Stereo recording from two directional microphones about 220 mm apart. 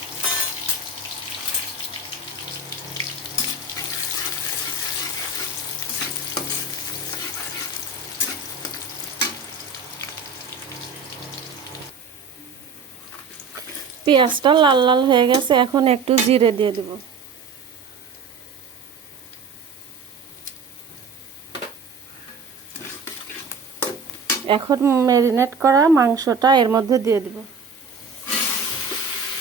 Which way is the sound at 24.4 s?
20° right (ahead or behind).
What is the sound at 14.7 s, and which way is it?
Speech, 20° right (ahead or behind).